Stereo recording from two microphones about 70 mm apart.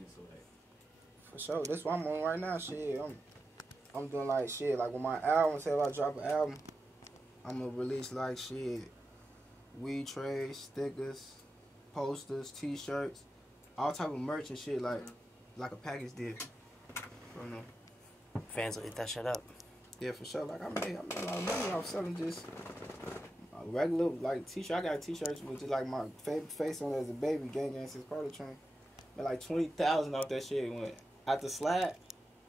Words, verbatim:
So like, for sure, that's what I'm on right now. Shit, I'm I'm doing like shit. Like with my album, say if I drop an album, I'm gonna release like shit, weed trays, stickers, posters, T-shirts, all type of merch and shit. Like mm-hmm. like a package deal. From them. Fans will eat that shit up. Yeah, for sure. Like I made, I made a lot of money off selling just a regular like T-shirt. I got T-shirts with just like my favorite face on it as a baby, Gang Gang Since Carter Train. But like twenty thousand off that shit went out the slide.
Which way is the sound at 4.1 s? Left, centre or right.
Right.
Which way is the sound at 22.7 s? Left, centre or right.
Left.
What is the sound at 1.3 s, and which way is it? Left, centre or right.
Speech, right.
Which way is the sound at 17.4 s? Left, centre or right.
Centre.